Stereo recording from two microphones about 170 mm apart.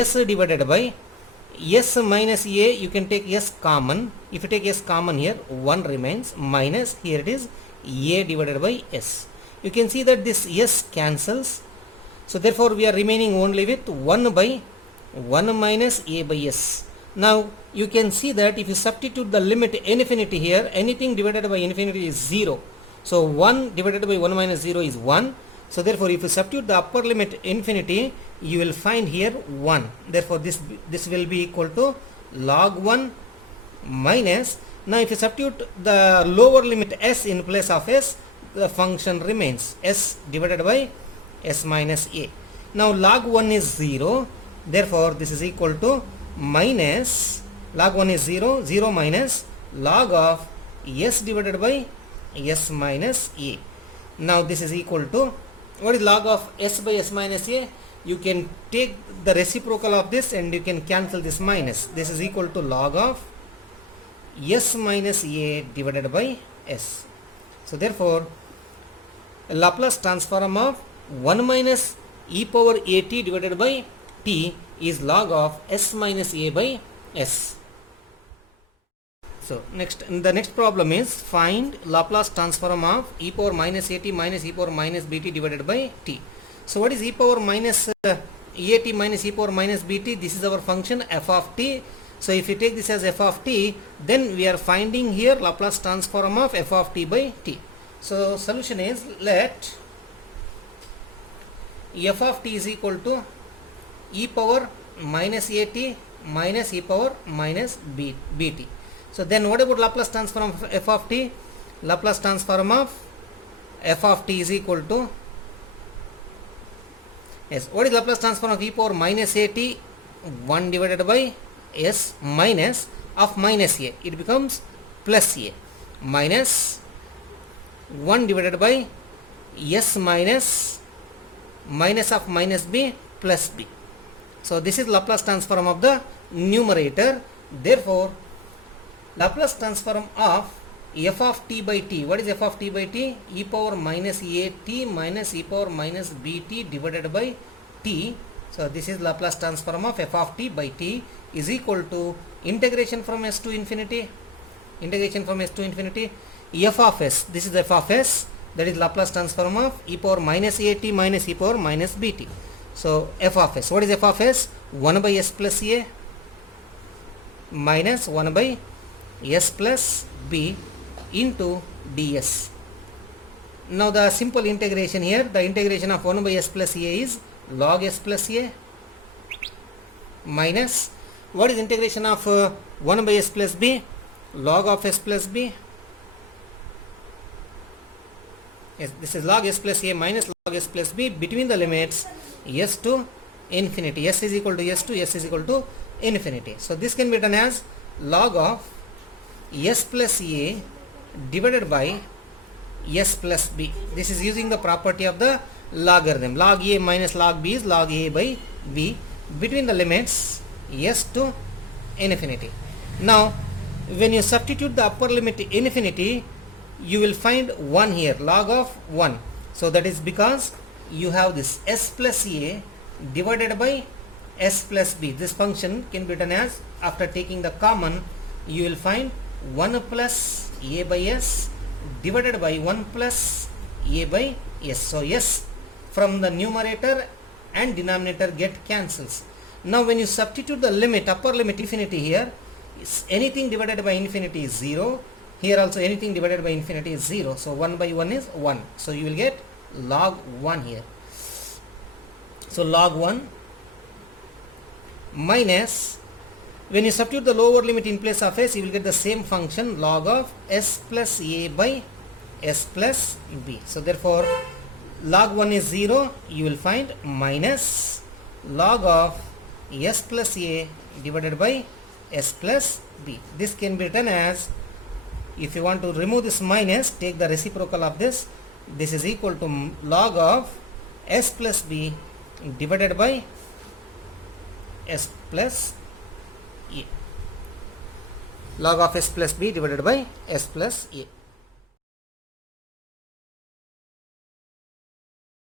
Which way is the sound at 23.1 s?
35° left (ahead or behind).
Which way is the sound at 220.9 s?
65° left (ahead or behind).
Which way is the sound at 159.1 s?
65° left (ahead or behind).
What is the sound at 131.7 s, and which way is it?
Speech, 65° left (ahead or behind).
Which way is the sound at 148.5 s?
65° left (ahead or behind).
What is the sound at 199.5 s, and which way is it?
Speech, 55° left (ahead or behind).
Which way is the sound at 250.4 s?
60° left (ahead or behind).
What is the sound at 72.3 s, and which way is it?
Speech, 50° left (ahead or behind).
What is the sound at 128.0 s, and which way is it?
Speech, 60° left (ahead or behind).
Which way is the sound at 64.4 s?
50° left (ahead or behind).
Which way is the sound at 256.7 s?
50° left (ahead or behind).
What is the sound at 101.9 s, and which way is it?
Speech, 70° left (ahead or behind).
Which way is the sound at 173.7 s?
60° left (ahead or behind).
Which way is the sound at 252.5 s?
55° left (ahead or behind).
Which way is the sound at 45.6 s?
45° left (ahead or behind).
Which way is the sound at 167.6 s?
55° left (ahead or behind).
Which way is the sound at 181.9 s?
40° left (ahead or behind).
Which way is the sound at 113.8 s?
60° left (ahead or behind).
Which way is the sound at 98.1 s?
70° left (ahead or behind).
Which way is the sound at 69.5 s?
40° left (ahead or behind).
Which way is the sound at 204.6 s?
55° left (ahead or behind).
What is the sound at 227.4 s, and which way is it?
Speech, 65° left (ahead or behind).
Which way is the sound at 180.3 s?
60° left (ahead or behind).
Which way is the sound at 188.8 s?
50° left (ahead or behind).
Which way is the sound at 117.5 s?
65° left (ahead or behind).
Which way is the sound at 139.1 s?
70° left (ahead or behind).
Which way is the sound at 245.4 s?
60° left (ahead or behind).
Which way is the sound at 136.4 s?
65° left (ahead or behind).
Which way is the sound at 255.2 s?
55° left (ahead or behind).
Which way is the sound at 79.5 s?
50° left (ahead or behind).